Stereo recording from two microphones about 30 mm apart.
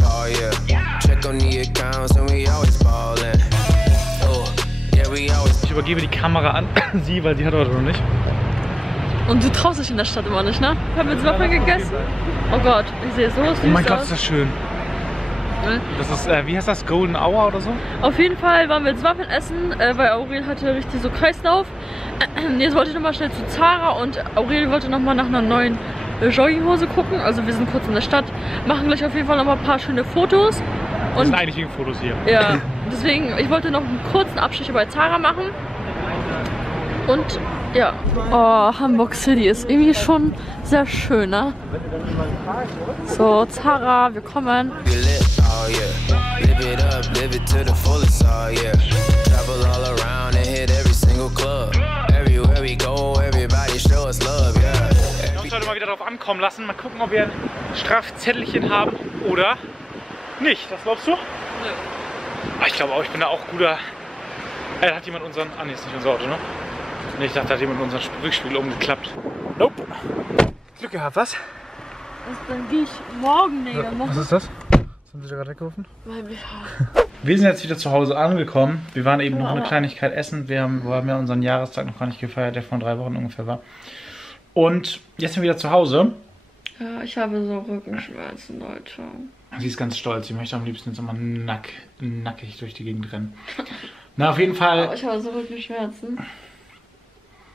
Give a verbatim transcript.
Oh yeah, check on the accounts and we always ballin'. Oh, yeah, we always. Ich übergebe die Kamera an sie, weil sie hat heute noch nicht. Und du traust dich in der Stadt immer nicht, ne? Haben wir jetzt Waffel gegessen? Oh Gott, ich sehe so süß aus. Oh mein Gott, ist das schön. Das ist, äh, wie heißt das? Golden Hour oder so? Auf jeden Fall waren wir jetzt Waffeln essen, äh, weil Aurel hatte richtig so Kreislauf. Äh, jetzt wollte ich nochmal schnell zu Zara und Aurel wollte nochmal nach einer neuen äh, Jogginghose gucken. Also wir sind kurz in der Stadt, machen gleich auf jeden Fall nochmal ein paar schöne Fotos. Und das sind eigentlich wegen Fotos hier. Ja, deswegen, ich wollte noch einen kurzen Abstecher bei Zara machen. Und ja. Oh, Hamburg City ist irgendwie schon sehr schön, ne? So, Zara, wir kommen. Oh yeah, live it up, live it to the fullest, oh yeah. Travel all around and hit every single club. Everywhere we go, everybody show us love, yeah. Wir uns heute mal wieder darauf ankommen lassen. Mal gucken, ob wir ein Strafzettelchen haben oder nicht. Was glaubst du? Nee. Ah, ich glaube auch, ich bin da auch guter. Äh, hat jemand unseren. Ah, nee, ist nicht unser Auto, ne? Nee, ich dachte, da hat jemand unseren Rückspiegel umgeklappt. Nope. Glück gehabt, was? Dann gehe ich morgen, Digga. Was ist das? Haben Sie da gerade weggerufen? Mein B H. Wir sind jetzt wieder zu Hause angekommen. Wir waren eben oh, noch eine Kleinigkeit essen. Wir haben, wir haben ja unseren Jahrestag noch gar nicht gefeiert, der vor drei Wochen ungefähr war. Und jetzt sind wir wieder zu Hause. Ja, ich habe so Rückenschmerzen, Leute. Sie ist ganz stolz. Sie möchte am liebsten jetzt immer nack, nackig durch die Gegend rennen. Na, auf jeden Fall. Oh, ich habe so Rückenschmerzen.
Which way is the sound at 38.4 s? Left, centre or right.
Centre.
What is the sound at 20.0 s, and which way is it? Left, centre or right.
Speech, centre.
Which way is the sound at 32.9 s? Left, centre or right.
Centre.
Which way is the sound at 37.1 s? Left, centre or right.
Right.